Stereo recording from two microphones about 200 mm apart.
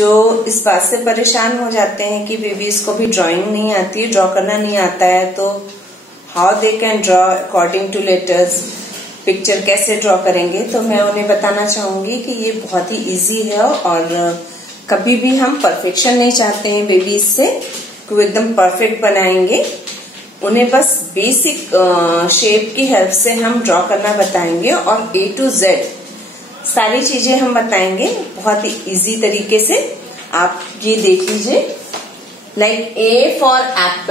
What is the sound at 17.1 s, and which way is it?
A woman's voice, 20° left (ahead or behind).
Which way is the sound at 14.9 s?
15° left (ahead or behind).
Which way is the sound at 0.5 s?
15° left (ahead or behind).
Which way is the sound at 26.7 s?
10° left (ahead or behind).